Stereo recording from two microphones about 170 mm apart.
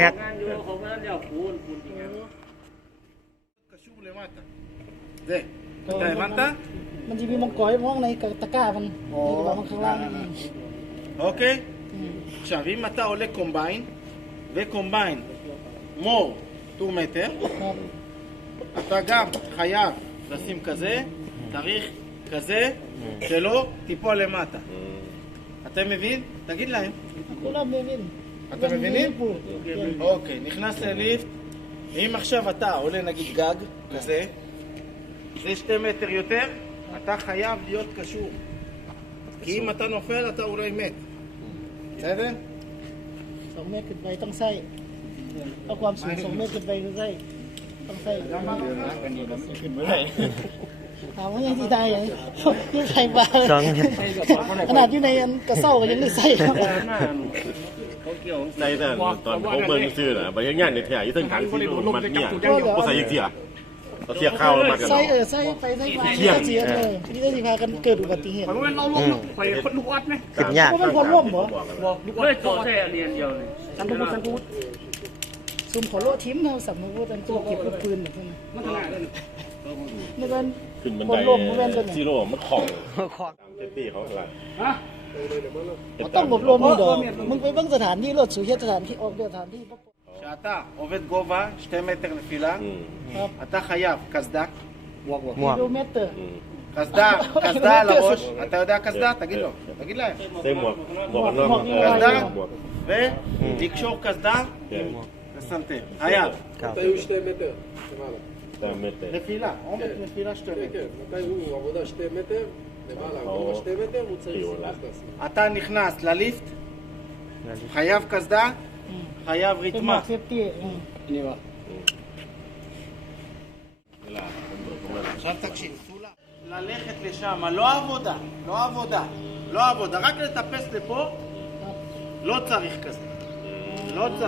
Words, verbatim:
งานอยู่ของนั้นเดี๋ยวปูนปูนจริงๆกระชุ่มเลยว่าเด็กแต่มันตั้งมันจะมีมังกรมองในตะกร้ามันในกระเป๋าข้างล่างโอเคעכשיו אם אתה עולה קומביין וקומביין מור טור מטר אתה גם חייב לשים כזה תאריך כזה שלא תיפול למטה אתם מבין? תגיד להם כולם מבין אתם מבינים? אוקיי, נכנס לליפט אם עכשיו אתה עולה נגיד גג כזה זה שתי מטר יותר אתה חייב להיות קשור כי אם אתה נופל אתה אולי מת בסדר?สองเมตรขึ้นไปต้องใส่เอาความสูงสองเมตรขึ้นไปต้องใส่ต้องใส่แล้วมาเป็นอยู่แล้วขึ้นไม่ได้ถามว่ายังที่ได้ยังยังใส่บ้างขนาดอยู่ในกระเซ้าก็ยังไม่ใส่ใส่แต่ตอนเขาเบิ่งซื้อน่ะบางอย่างเนี่ยแถวยี่ต้นขางที่มันเนี่ยก็ใส่ยี่เสียเราเทียบเข้ามากันใส่เออใส่ไปใส่ไปเสียเลยนี่ได้สิพากันเกิดอุบัติเหตุมันเป็นเราล้มไฟคนลูกอัดไหมขึ้นยากมันคนล้มเหรอลูกอัดต่อแค่เรียนเดียวเลยสันตุสันตุซุ่มขอโลทิมเขาสัมมติเป็นตัวเก็บลูกปืนแบบนี้มันขนาดนั้นนี่เป็นคนล้มมันเป็นซีโร่มันของของเจตี้เขาอะไรฮะมันต้องหลบลมมึงเด้อมึงไปบังสถานที่รถสุเชษสถานที่ออกเดินสถานที่כשאתה עובד גובה שתי מטר נפילה, אתה חייב קסדה. קסדה, קסדה על הראש. אתה יודע קסדה? תגיד לו, תגיד להם. קסדה ולקשור קסדה לסנטר. חייב. מתי הוא שתי מטר? נפילה, עומק נפילה שתי מטר. מתי הוא עבודה שתי מטר? למעלה, עבודה שתי מטר, הוא צריך קסדה. אתה נכנס לליפט, חייב קסדה. חייב ריתמה. עכשיו תקשיב, ללכת לשם, לא עבודה, לא עבודה, לא עבודה, רק לטפס לפה, לא צריך כזה, לא צריך.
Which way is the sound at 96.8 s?
5° right (ahead or behind).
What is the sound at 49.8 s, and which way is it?
A man's voice, 30° right (ahead or behind).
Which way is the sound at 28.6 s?
20° right (ahead or behind).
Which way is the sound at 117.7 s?
5° right (ahead or behind).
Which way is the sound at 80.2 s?
35° right (ahead or behind).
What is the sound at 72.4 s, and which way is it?
A man's voice, 15° left (ahead or behind).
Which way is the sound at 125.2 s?
45° right (ahead or behind).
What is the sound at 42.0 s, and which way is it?
Speech, 35° right (ahead or behind).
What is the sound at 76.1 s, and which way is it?
Speech, 60° right (ahead or behind).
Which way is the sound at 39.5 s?
55° right (ahead or behind).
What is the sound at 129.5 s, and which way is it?
A man's voice, 10° right (ahead or behind).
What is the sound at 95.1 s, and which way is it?
Speech, 15° right (ahead or behind).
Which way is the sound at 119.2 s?
10° left (ahead or behind).